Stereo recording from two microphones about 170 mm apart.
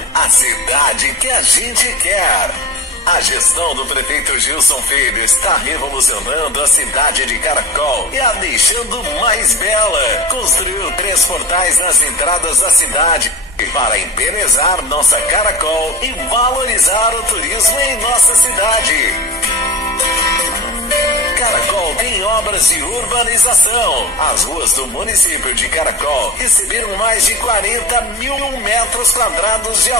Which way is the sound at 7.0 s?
35° left (ahead or behind).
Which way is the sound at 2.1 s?
35° left (ahead or behind).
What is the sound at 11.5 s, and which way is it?
Speech, 35° left (ahead or behind).